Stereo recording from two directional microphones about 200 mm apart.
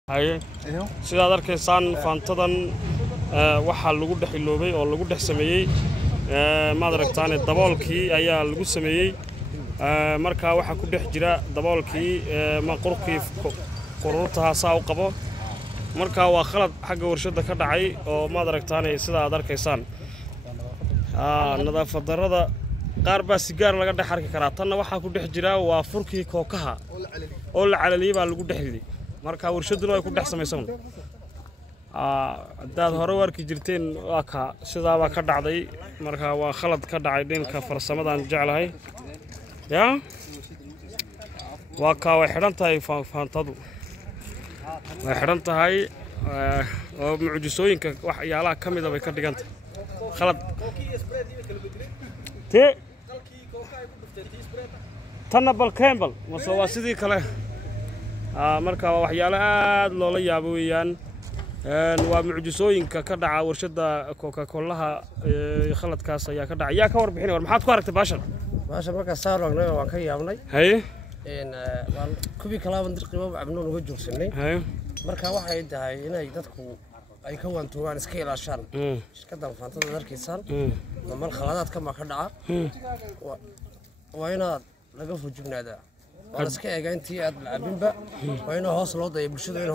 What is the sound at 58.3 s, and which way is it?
Speech, 5° right (ahead or behind).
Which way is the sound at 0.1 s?
5° left (ahead or behind).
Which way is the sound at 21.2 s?
Centre (ahead or behind).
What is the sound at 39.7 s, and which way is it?
Speech, centre (ahead or behind).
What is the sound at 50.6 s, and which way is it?
Speech, 40° left (ahead or behind).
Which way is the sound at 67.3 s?
5° right (ahead or behind).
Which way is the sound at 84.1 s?
5° left (ahead or behind).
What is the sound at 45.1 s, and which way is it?
Speech, centre (ahead or behind).